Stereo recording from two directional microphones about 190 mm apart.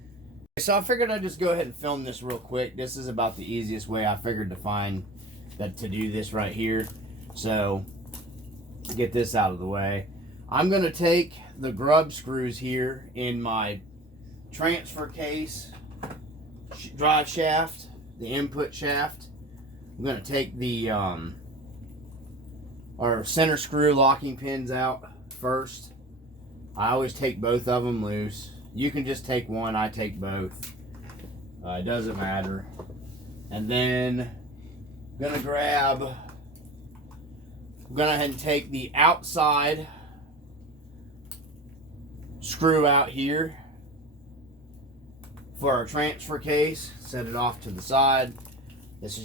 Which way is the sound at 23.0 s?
25° right (ahead or behind).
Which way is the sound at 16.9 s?
40° right (ahead or behind).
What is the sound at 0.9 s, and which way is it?
Speech, 30° right (ahead or behind).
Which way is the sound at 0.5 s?
50° right (ahead or behind).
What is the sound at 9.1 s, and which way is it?
Speech, 25° right (ahead or behind).